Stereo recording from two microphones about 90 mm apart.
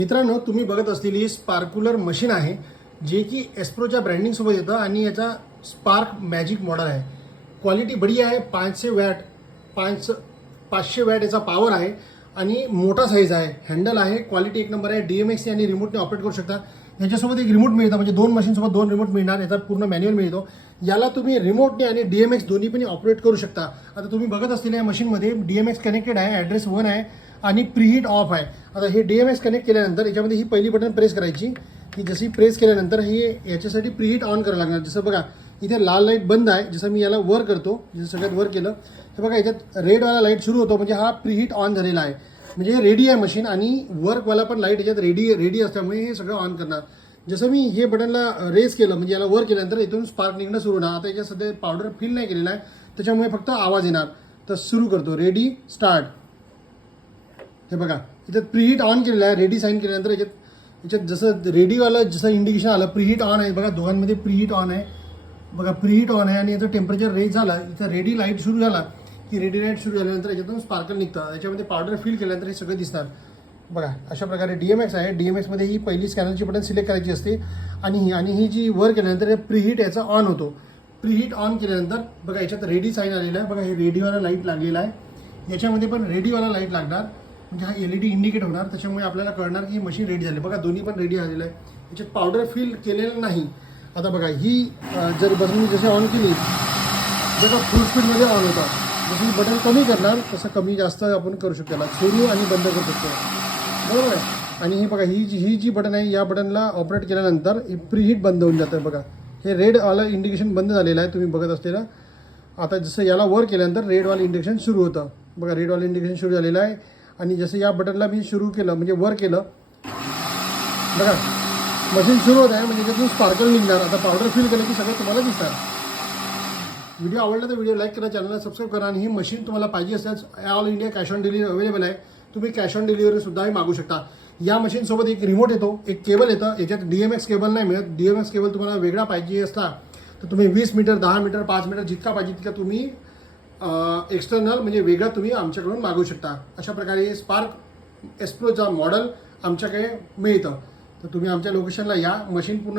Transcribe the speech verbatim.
मित्रांनो, तुम्ही बघत असलेली स्पार्कुलर मशीन आहे जे की एस्प्रोच्या ब्रँडिंग सोबत येतं आणि याचा स्पार्क मॅजिक मॉडेल आहे. क्वालिटी बढिया आहे. पाचशे वॅट पाच पाचशे वॅट याचा पॉवर आहे आणि मोठा साईज आहे. हँडल आहे. क्वालिटी एक नंबर आहे. डीएमएक्स आणि रिमोटने ऑपरेट करू शकता. याच्यासोबत एक रिमोट मिळतं, म्हणजे दोन मशीनसोबत दोन रिमोट मिळणार. याचा पूर्ण मॅन्युअल मिळतो. याला तुम्ही रिमोटने आणि डीएमएक्स दोन्ही पण ऑपरेट करू शकता. आता तुम्ही बघत असलेल्या या मशीनमध्ये डीएमएक्स कनेक्टेड आहे, ॲड्रेस वन आहे आणि प्रीहीट ऑफ आहे. आता हे डीएमएक्स कनेक्ट केल्यानंतर याच्यामध्ये ही पहिली बटन प्रेस करायची. की जशी प्रेस केल्यानंतर हे याच्यासाठी प्रीहीट ऑन करावं लागणार. जसं बघा इथे लाल लाईट बंद आहे. जसं मी याला वर करतो, जसं सगळ्यात वर केलं तर बघा याच्यात रेडवाला लाईट सुरू होतो, म्हणजे हा प्रीहीट ऑन झालेला आहे. म्हणजे रेडी आहे मशीन आणि वर्कवाला पण लाईट याच्यात रेडी रेडी असल्यामुळे हे सगळं ऑन करणार. जसं मी हे बटनला रेस केलं, म्हणजे याला वर केल्यानंतर इथून स्पार्क निघणं सुरू होणार. आता याच्यात सध्या पावडर फिल नाही केलेला आहे, त्याच्यामुळे फक्त आवाज येणार. तर सुरू करतो. Ready start. हे बघा याच्यात प्रीहीट ऑन केलेलं आहे. रेडी साईन केल्यानंतर याच्यात याच्यात जसं रेडीवालं जसं इंडिकेशन आलं प्रीहीट ऑन आहे. बघा दोघांमध्ये प्रीहीट ऑन आहे. बघा प्रीहीट ऑन आहे आणि याचं टेम्परेचर रेज झाला. इथं रेडी लाईट सुरू झाला की रेडी लाईट सुरू झाल्यानंतर याच्यातून स्पार्कल निघतं. याच्यामध्ये पावडर फिल केल्यानंतर हे सगळं दिसणार. बघा अशा प्रकारे डीएमएक्स आहे. डीएमएक्समध्ये ही पहिली स्कॅनरची बटन सिलेक्ट करायची असते आणि ही आणि ही जी वर केल्यानंतर प्रीहीट याचा ऑन होतो. प्रीहीट ऑन केल्यानंतर बघा याच्यात रेडी साईन आलेला आहे. बघा हे रेडीवाला लाईट लागलेला आहे. याच्यामध्ये पण रेडीवाला लाईट लागणार, म्हणजे हा एल ई डी इंडिकेट होणार. त्याच्यामुळे आपल्याला कळणार की ही मशीन रेडी झाली. बघा दोन्ही पण रेडी झालेलं आहे. याच्यात पावडर फिल केलेलं नाही. आता बघा ही जर बटन जशी ऑन केली जसं फुल स्पीडमध्ये ऑन होतं. जसं बटन कमी करणार तसं कमी जास्त आपण करू शकतो. त्याला सुरू आणि बंद करू शकतो, बरोबर आहे. आणि हे बघा ही जी ही जी बटन आहे या बटनला ऑपरेट केल्यानंतर प्रीहीट बंद होऊन जातं. बघा हे रेडवालं इंडिकेशन बंद झालेलं आहे तुम्ही बघत असलेलं. आता जसं याला वर केल्यानंतर रेडवालं इंडिकेशन सुरू होतं. बघा रेडवालं इंडिकेशन सुरू झालेलं आहे. आणि जसं या बटनला मी सुरू केलं म्हणजे वर केलं, बघा मशीन सुरू होत आहे, म्हणजे त्यातून स्पार्कल निघणार. आता पावडर फिल केलं की सगळं तुम्हाला दिसणार. व्हिडिओ आवडला तर व्हिडिओ लाईक करा, चॅनलला सबस्क्राईब करा. आणि ही मशीन तुम्हाला पाहिजे असल्यास all India cash on delivery available आहे. तुम्ही कॅश ऑन डिलिव्हरीसुद्धाही मागू शकता. या मशीनसोबत एक रिमोट येतो, एक केबल येतं. याच्यात डीएमएक्स केबल नाही मिळत. डीएमएक्स केबल तुम्हाला वेगळा पाहिजे असला तर तुम्ही वीस मीटर दहा मीटर पाच मीटर जितका पाहिजे तितका तुम्ही एक्सटर्नल म्हणजे वेगळा तुम्ही आमच्याकडून मागू शकता. अशा प्रकारे स्पार्क एस्प्रोचा मॉडेल आमच्याकडे मिळतं. तर तुम्ही आमच्या लोकेशनला या. मशीन पूर्ण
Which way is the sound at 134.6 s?
40° left (ahead or behind).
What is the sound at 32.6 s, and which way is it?
Speech, 50° left (ahead or behind).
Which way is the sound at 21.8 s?
40° left (ahead or behind).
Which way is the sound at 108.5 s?
20° left (ahead or behind).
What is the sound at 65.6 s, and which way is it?
A woman's voice, 50° left (ahead or behind).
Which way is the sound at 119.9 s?
20° left (ahead or behind).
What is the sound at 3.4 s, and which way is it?
A man's voice, 20° left (ahead or behind).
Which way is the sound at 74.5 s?
50° left (ahead or behind).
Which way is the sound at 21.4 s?
60° left (ahead or behind).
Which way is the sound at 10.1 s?
35° left (ahead or behind).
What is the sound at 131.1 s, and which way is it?
Speech, 55° left (ahead or behind).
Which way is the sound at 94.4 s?
45° left (ahead or behind).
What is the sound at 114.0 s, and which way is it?
Speech, 20° left (ahead or behind).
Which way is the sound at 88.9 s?
35° left (ahead or behind).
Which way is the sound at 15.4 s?
20° left (ahead or behind).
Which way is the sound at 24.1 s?
25° left (ahead or behind).